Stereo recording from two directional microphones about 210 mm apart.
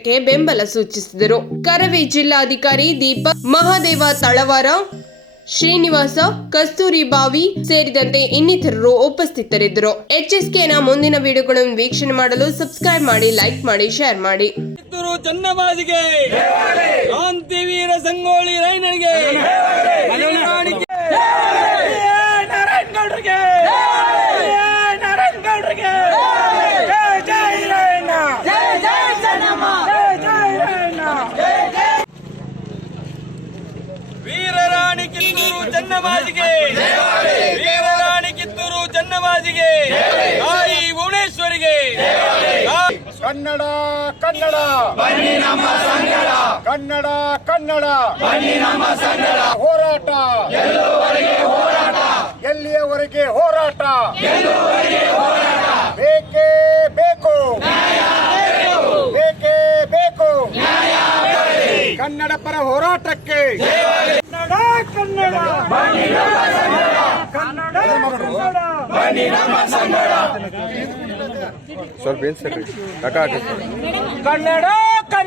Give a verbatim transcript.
ಗೆ ಬೆಂಬಲ ಸೂಚಿಸಿದರು. ಕರವೇ ಜಿಲ್ಲಾಧಿಕಾರಿ ದೀಪಕ್, ಮಹಾದೇವ ತಳವಾರ, ಶ್ರೀನಿವಾಸ, ಕಸ್ತೂರಿ ಬಾವಿ ಸೇರಿದಂತೆ ಇನ್ನಿತರರು ಉಪಸ್ಥಿತರಿದ್ದರು. ಎಚ್ಎಸ್ಕೆನ ಮುಂದಿನ ವಿಡಿಯೋಗಳನ್ನು ವೀಕ್ಷಣೆ ಮಾಡಲು ಸಬ್ಸ್ಕ್ರೈಬ್ ಮಾಡಿ, ಲೈಕ್ ಮಾಡಿ, ಶೇರ್ ಮಾಡಿ. ಚನ್ನಮಾದಿಗೆ ಕ್ರಾಂತಿವೀರ ಸಂಗೊಳ್ಳಿ ರೈನರಿಗೆ ವೀರರಾಣಿ ಕಿತ್ತೂರು ಚೆನ್ನಮ್ಮಾಜಿಗೆ, ವೀರರಾಣಿ ಕಿತ್ತೂರು ಚೆನ್ನಮ್ಮಾಜಿಗೆ, ತಾಯಿ ಭುವನೇಶ್ವರಿಗೆ. ಕನ್ನಡ ಕನ್ನಡ ಬನ್ನಿ ನಮ್ಮ ಸಂಗಡ, ಕನ್ನಡ ಕನ್ನಡ ಬನ್ನಿ ನಮ್ಮ ಸಂಗಡ. ಹೋರಾಟ ಎಲ್ಲಿಯವರೆಗೆ ಹೋರಾಟ, ಎಲ್ಲಿಯವರೆಗೆ ಹೋರಾಟ, ಎಲ್ಲಿಯವರೆಗೆ ಹೋರಾಟ. ಬೇಕೇ ಬೇಕು ನ್ಯಾಯ, ಬೇಕೇ ಬೇಕು ನ್ಯಾಯ. ಕನ್ನಡ ಪರ ಹೋರಾಟಕ್ಕೆ ಕನ್ನಡ ಕನ್ನಡ ಬನ್ನಿ ನಮ್ಮ ಸಂಗಡ, ಕನ್ನಡ ಕನ್ನಡ ಬನ್ನಿ ನಮ್ಮ ಸಂಗಡ. ಸ್ವಲ್ಪ ಏನ್ ಸರ್ ಕನ್ನಡ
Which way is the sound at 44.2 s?
5° left (ahead or behind).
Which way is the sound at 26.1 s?
15° right (ahead or behind).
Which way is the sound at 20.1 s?
45° right (ahead or behind).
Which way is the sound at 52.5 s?
5° left (ahead or behind).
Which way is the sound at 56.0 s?
25° right (ahead or behind).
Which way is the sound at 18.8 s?
25° right (ahead or behind).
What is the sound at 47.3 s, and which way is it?
A man's voice, 5° left (ahead or behind).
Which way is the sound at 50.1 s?
25° left (ahead or behind).